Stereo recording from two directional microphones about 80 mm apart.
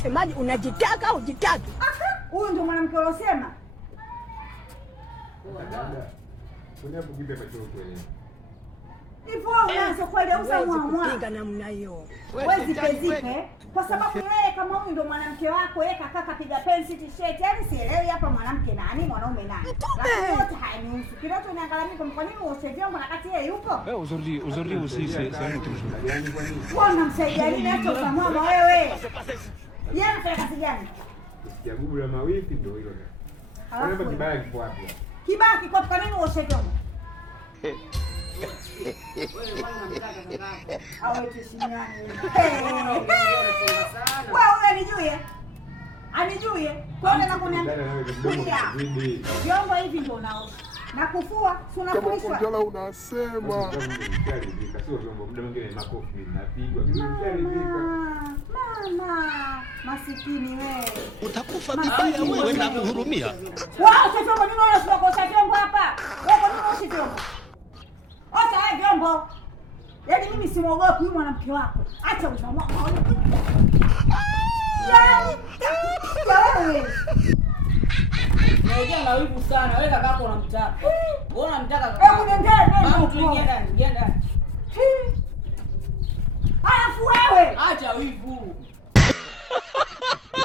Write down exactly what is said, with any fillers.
Semaji unajitaka au jitaki? Huyu ndio mwanamke alosema. Kuna kukimbia kwa choo kweli. Hivyo unaanza kueleza mwa kinga namna hiyo. Wewe zipe kwa sababu yeye kama huyu ndio mwanamke wako, yeye kaka kapiga pensi t-shirt. Yaani sielewi hapa mwanamke nani, mwanaume nani. Lakini yote hayanihusu. Kidogo niangalia mimi kwa nini uoshe vyombo na kati yeye yupo? Eh, uzuri uzuri usisi sasa mtu. Yaani kwa nini? Mbona msaidia nini hata usamama wewe? Yeye anafanya kazi gani? Ya gugu la mawiki ndio hilo. Hapa kibaya kipo wapi? Kibaya kipo kwa nini uoshe vyombo? Awe tishiniani. Wewe unanijue? Anijue? Kwa nini nakuniambia? Vyombo hivi ndio unaosha. Na kufua, si unafundishwa. Kama unasema. Sio vyombo, muda mwingine makofi napigwa. Mama, masikini wewe. Utakufa vibaya wewe na kuhurumia. Wao sasa kwa nini unasema kwa vyombo hapa? Wewe kwa nini unaishi vyombo? Acha hayo vyombo. Yaani mimi simwogopi huyu mwanamke wako. Acha utamwa. Yaani wewe. Naongea na wivu sana. Wewe kaka yako unamtaka. Wewe unamtaka kaka. Hebu niendee nenda tuingie ndani. Ingia ndani. Alafu wewe acha wivu.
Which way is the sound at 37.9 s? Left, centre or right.
Centre.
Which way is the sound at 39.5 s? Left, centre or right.
Centre.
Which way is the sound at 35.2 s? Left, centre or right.
Left.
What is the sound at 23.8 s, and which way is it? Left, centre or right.
Speech, centre.